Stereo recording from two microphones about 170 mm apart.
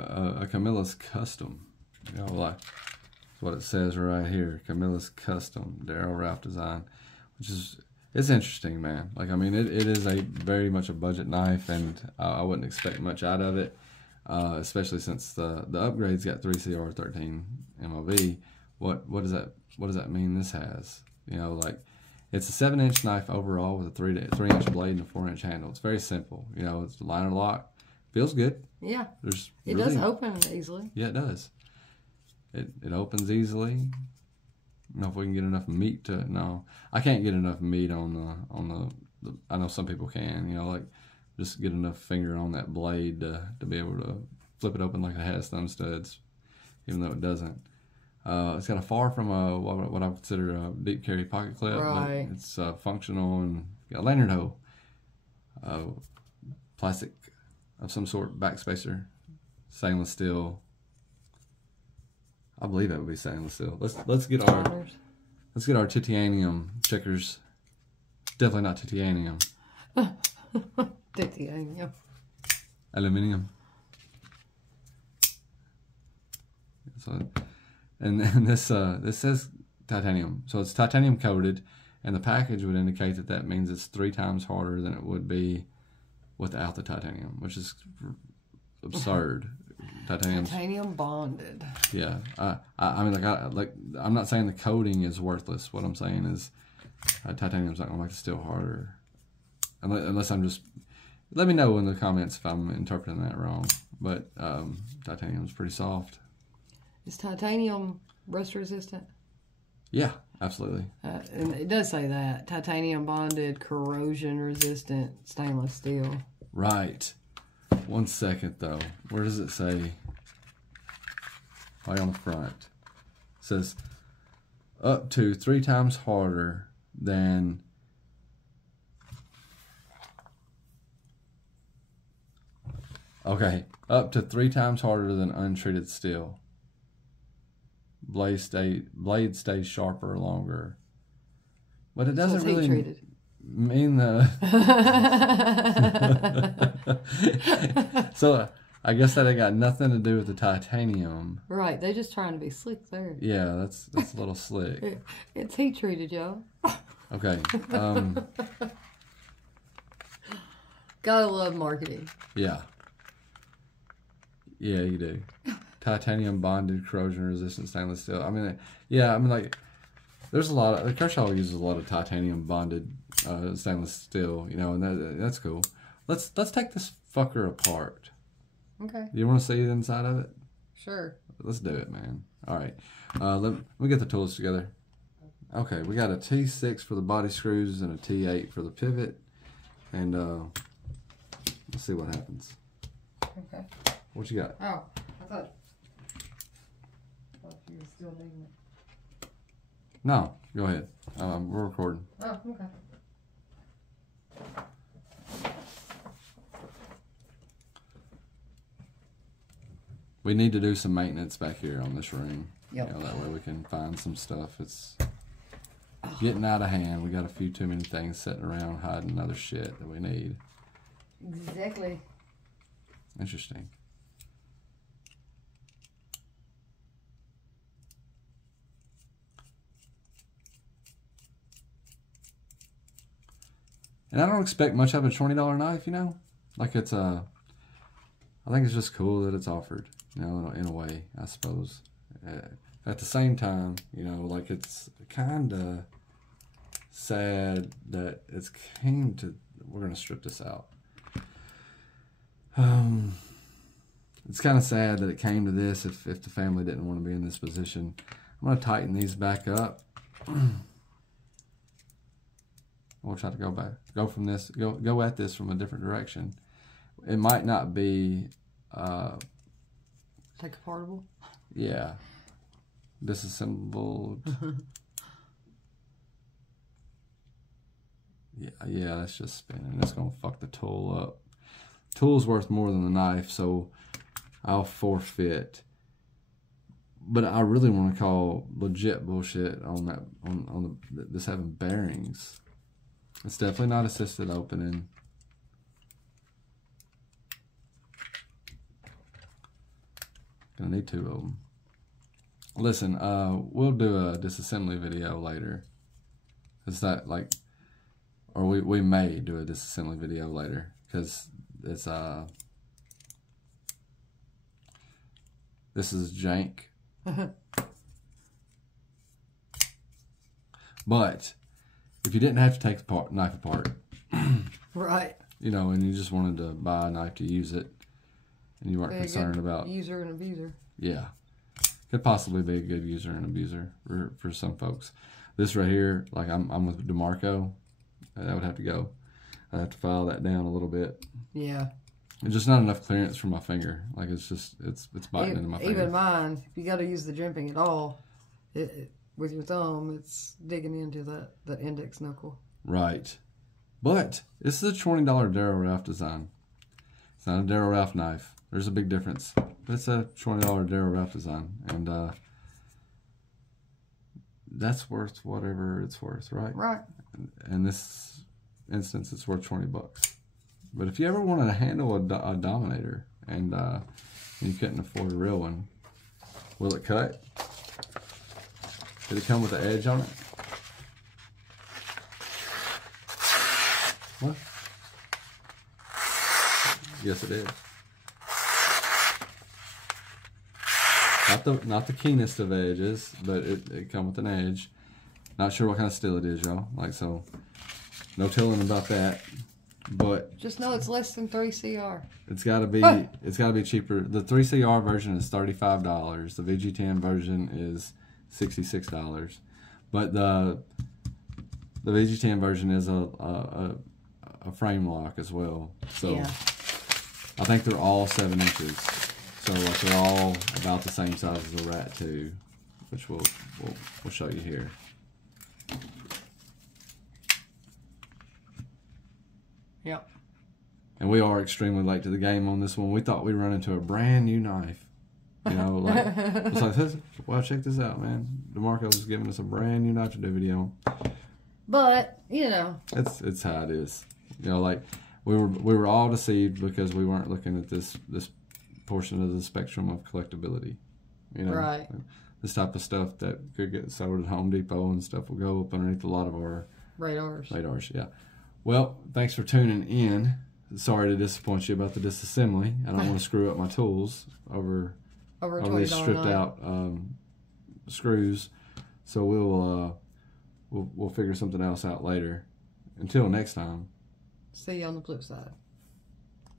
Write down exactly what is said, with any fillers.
a, a Camillus Custom. You know, like that's what it says right here, Camillus Custom Darrow Ralph design, which is, it's interesting, man. Like, I mean, it, it is a very much a budget knife, and uh, I wouldn't expect much out of it, uh, especially since the the upgrade's got three C R thirteen M O V. What what does that what does that mean? This has, you know, like, it's a seven inch knife overall with a three three inch blade and a four inch handle. It's very simple. You know, it's a liner lock. Feels good. Yeah. There's it really, does open easily. Yeah, it does. It it opens easily. I don't know if we can get enough meat to it. No, I can't get enough meat on the on the, the. I know some people can. You know, like just get enough finger on that blade to to be able to flip it open like it has thumb studs, even though it doesn't. Uh, it's kind of far from a what, what I would consider a deep carry pocket clip. Right. But it's uh, functional and got a lanyard hole, uh, plastic of some sort, backspacer, stainless steel. I believe that would be stainless steel. Let's let's get our let's get our titanium checkers. Definitely not titanium. Titanium. Aluminium. So, and then this uh, this says titanium, so it's titanium coated, and the package would indicate that that means it's three times harder than it would be without the titanium, which is absurd. Titanium. Titanium bonded. Yeah, I, I, I mean, like, I, like, I'm not saying the coating is worthless. What I'm saying is, uh, titanium's not gonna make the steel harder, unless, unless I'm just. Let me know in the comments if I'm interpreting that wrong. But um, titanium's pretty soft. Is titanium rust resistant? Yeah, absolutely. Uh, and it does say that titanium bonded, corrosion resistant stainless steel. Right. One second though. Where does it say? Right on the front. It says up to three times harder than okay, up to three times harder than untreated steel. Blade stay blade stays sharper longer. But it doesn't so really treated. mean the so I guess that it got nothing to do with the titanium. Right, they're just trying to be slick there. Yeah, that's that's a little slick. It's heat treated, y'all. Okay. Um, Gotta love marketing. Yeah. Yeah, you do. Titanium bonded, corrosion resistant stainless steel. I mean, yeah, I mean, like, there's a lot of, Kershaw uses a lot of titanium bonded uh, stainless steel, you know, and that, that's cool. Let's let's take this fucker apart. Okay. You want to see the inside of it? Sure. Let's do it, man. All right. Uh, let, let me get the tools together. Okay, we got a T six for the body screws and a T eight for the pivot, and uh, let's see what happens. Okay. What you got? Oh, I thought, I thought you were still needing it. No, go ahead. Uh, we're recording. Oh, okay. We need to do some maintenance back here on this ring. Yep. You know, that way we can find some stuff. It's oh. getting out of hand. We got a few too many things sitting around hiding other shit that we need. Exactly. Interesting. And I don't expect much of a twenty dollar knife, you know? Like, it's a... I think it's just cool that it's offered, you know, in a way, I suppose. Uh, at the same time, you know, like, it's kind of sad that it's came to... We're going to strip this out. Um, it's kind of sad that it came to this if, if the family didn't want to be in this position. I'm going to tighten these back up. We'll try to go back, go from this, go go at this from a different direction. It might not be... Uh, Take apartable? Yeah. Disassembled. yeah, yeah, that's just spinning. It's going to fuck the tool up. Tool's worth more than the knife, so I'll forfeit. But I really want to call legit bullshit on that, on, on the, this having bearings. It's definitely not assisted opening. Gonna need two of them. Listen, uh, we'll do a disassembly video later. Is that like, or we, we may do a disassembly video later, because it's, uh, this is jank. But if you didn't have to take the part, knife apart, right? You know, and you just wanted to buy a knife to use it, and you weren't be concerned about user and abuser. Yeah, could possibly be a good user and abuser for for some folks. This right here, like I'm I'm with DeMarco, that would have to go. I'd have to file that down a little bit. Yeah. It's just not enough clearance for my finger. Like it's just it's it's biting even, into my finger. Even mine, if you got to use the jimping at all, it, it, with your thumb, it's digging into that that index knuckle. Right, but this is a twenty dollar Daryl Ralph design. It's not a Daryl Ralph knife. There's a big difference, but it's a twenty dollar Daryl Ralph design, and uh, that's worth whatever it's worth, right? Right. In this instance, it's worth twenty bucks. But if you ever wanted to handle a, a Dominator and, uh, and you couldn't afford a real one, will it cut? Did it come with an edge on it? What? Yes, it is. Not the not the keenest of edges, but it it come with an edge. Not sure what kind of steel it is, y'all. Like so, no telling about that. But just know it's less than three C R. It's got to be. Huh. It's got to be cheaper. The three C R version is thirty-five dollars. The V G ten version is sixty-six dollars. But the the V G ten version is a a, a frame lock as well. So yeah. I think they're all seven inches. So like they're all about the same size as a Rat two, which we'll we'll, we'll show you here. Yep. And we are extremely late to the game on this one. We thought we'd run into a brand new knife. You know, like, it's like, well, check this out, man. DeMarco's giving us a brand new knife to do video. But, you know. It's it's how it is. You know, like, we were we were all deceived because we weren't looking at this, this portion of the spectrum of collectability. You know? Right. This type of stuff that could get sold at Home Depot and stuff will go up underneath a lot of our radars. Radars, yeah. Well, thanks for tuning in. Sorry to disappoint you about the disassembly. I don't want to screw up my tools over, over, over these stripped night. out um, screws. So we'll, uh, we'll we'll figure something else out later. Until next time. See you on the flip side.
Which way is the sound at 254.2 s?
30° left (ahead or behind).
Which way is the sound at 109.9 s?
35° left (ahead or behind).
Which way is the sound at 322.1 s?
40° left (ahead or behind).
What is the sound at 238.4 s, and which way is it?
Speech, 25° left (ahead or behind).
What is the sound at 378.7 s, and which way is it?
Speech, 20° left (ahead or behind).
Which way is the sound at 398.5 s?
55° left (ahead or behind).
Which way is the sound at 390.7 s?
Centre (ahead or behind).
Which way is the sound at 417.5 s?
40° left (ahead or behind).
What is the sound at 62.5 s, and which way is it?
Speech, 25° left (ahead or behind).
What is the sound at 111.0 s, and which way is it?
Speech, 35° right (ahead or behind).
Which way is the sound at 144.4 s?
35° right (ahead or behind).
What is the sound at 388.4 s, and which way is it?
Sanding, 5° left (ahead or behind).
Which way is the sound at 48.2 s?
35° left (ahead or behind).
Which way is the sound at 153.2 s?
30° left (ahead or behind).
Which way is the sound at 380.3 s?
10° left (ahead or behind).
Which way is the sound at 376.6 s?
25° left (ahead or behind).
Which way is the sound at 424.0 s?
45° left (ahead or behind).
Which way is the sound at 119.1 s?
35° left (ahead or behind).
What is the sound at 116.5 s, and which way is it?
Speech, 30° left (ahead or behind).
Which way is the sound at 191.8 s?
30° left (ahead or behind).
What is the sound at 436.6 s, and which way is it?
Speech, 40° left (ahead or behind).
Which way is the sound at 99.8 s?
35° left (ahead or behind).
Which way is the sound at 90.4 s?
35° right (ahead or behind).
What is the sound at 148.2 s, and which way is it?
A man's voice, 30° left (ahead or behind).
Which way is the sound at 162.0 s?
25° left (ahead or behind).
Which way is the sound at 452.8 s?
40° left (ahead or behind).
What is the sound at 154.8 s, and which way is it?
Speech, 35° right (ahead or behind).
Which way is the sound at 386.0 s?
5° left (ahead or behind).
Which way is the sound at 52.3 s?
35° left (ahead or behind).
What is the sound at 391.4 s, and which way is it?
Speech, 30° left (ahead or behind).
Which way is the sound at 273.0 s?
30° left (ahead or behind).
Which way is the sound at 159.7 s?
15° left (ahead or behind).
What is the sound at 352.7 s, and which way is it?
Speech, 40° left (ahead or behind).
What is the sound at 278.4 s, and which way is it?
Speech, 25° left (ahead or behind).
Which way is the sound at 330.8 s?
35° left (ahead or behind).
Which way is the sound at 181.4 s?
35° left (ahead or behind).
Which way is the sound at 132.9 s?
25° left (ahead or behind).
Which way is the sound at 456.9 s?
30° right (ahead or behind).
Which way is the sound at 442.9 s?
45° left (ahead or behind).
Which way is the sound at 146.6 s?
30° left (ahead or behind).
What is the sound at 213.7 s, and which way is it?
Speech, 35° left (ahead or behind).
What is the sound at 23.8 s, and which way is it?
Speech, 35° left (ahead or behind).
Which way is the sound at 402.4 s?
45° left (ahead or behind).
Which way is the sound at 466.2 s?
40° left (ahead or behind).